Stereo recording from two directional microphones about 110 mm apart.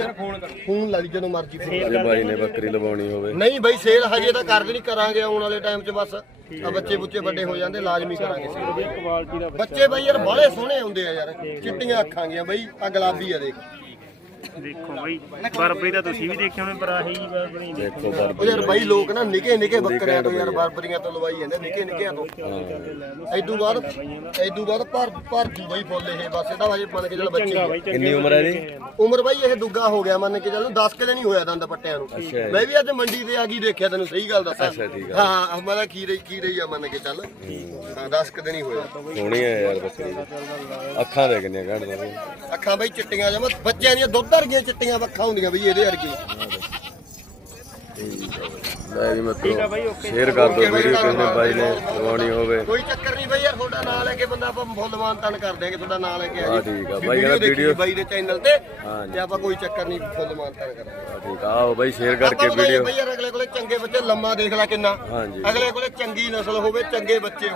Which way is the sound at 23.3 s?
75° right (ahead or behind).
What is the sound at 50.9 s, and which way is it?
Speech, 15° right (ahead or behind).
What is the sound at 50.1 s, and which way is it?
Speech, 15° left (ahead or behind).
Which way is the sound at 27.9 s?
90° left.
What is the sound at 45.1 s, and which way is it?
Speech, 45° left (ahead or behind).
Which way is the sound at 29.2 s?
20° left (ahead or behind).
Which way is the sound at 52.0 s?
15° left (ahead or behind).